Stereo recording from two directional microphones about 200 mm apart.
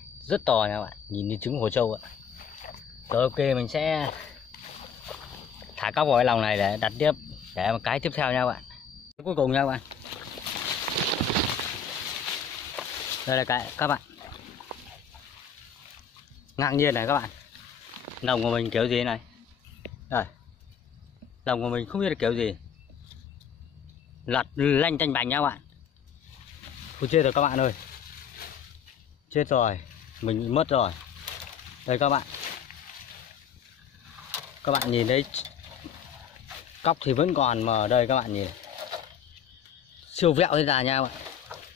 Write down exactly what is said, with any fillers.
Rất to nha các bạn, nhìn như trứng hổ trâu ạ. Rồi ok, mình sẽ thả cóc vào cái lòng này để đặt tiếp để một cái tiếp theo nha các bạn. Cuối cùng nha các bạn, đây là cái các bạn, ngang nhiên này các bạn. Lồng của mình kiểu gì này, rồi lồng của mình không biết là kiểu gì, lật lanh tanh bành nha các bạn. Ôi chết rồi các bạn ơi, chết rồi, mình bị mất rồi. Đây các bạn, các bạn nhìn đấy, cóc thì vẫn còn mà ở đây các bạn nhìn siêu vẹo thế ra nha các bạn.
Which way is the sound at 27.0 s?
35° left (ahead or behind).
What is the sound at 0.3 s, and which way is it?
Speech, 5° left (ahead or behind).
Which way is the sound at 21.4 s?
5° left (ahead or behind).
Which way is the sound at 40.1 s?
30° left (ahead or behind).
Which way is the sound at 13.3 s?
15° left (ahead or behind).